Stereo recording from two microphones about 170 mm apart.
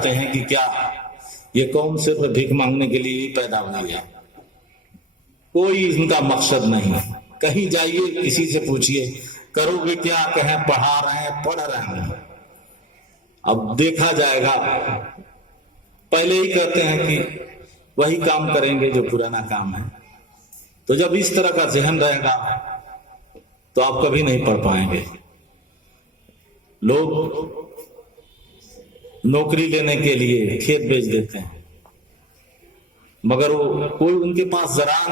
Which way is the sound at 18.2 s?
45° right (ahead or behind).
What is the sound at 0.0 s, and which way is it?
A man's voice, 50° right (ahead or behind).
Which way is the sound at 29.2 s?
50° right (ahead or behind).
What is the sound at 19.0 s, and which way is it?
A man's voice, 35° right (ahead or behind).